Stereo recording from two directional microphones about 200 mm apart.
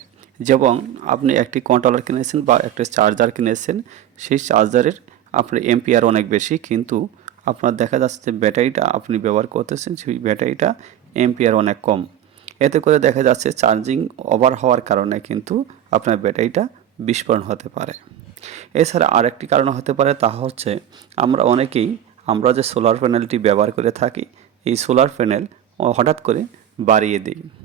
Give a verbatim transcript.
যেমন আপনি একটি কন্ট্রোলার কিনেছেন বা একটা চার্জার কিনেছেন, সেই চার্জারের আপনার এম্পিয়ার অনেক বেশি, কিন্তু আপনার দেখা যাচ্ছে যে ব্যাটারিটা আপনি ব্যবহার করতেছেন সেই ব্যাটারিটা এম্পিয়ার অনেক কম। এতে করে দেখা যাচ্ছে চার্জিং ওভার হওয়ার কারণে কিন্তু আপনার ব্যাটারিটা বিস্ফোরণ হতে পারে। এছাড়া আরেকটি কারণ হতে পারে, তা হচ্ছে আমরা অনেকেই আমরা যে সোলার প্যানেলটি ব্যবহার করে থাকি, এই সোলার প্যানেল হঠাৎ করে বাড়িয়ে দিই।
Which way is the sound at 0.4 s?
35° right (ahead or behind).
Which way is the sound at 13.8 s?
30° right (ahead or behind).